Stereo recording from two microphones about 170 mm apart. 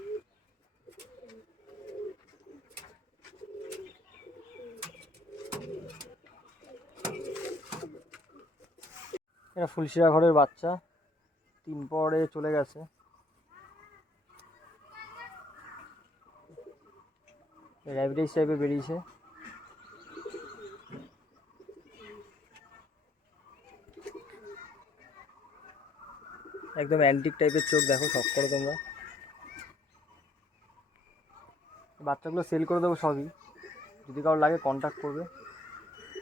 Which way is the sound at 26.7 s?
35° left (ahead or behind).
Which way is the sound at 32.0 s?
5° left (ahead or behind).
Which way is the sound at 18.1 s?
5° left (ahead or behind).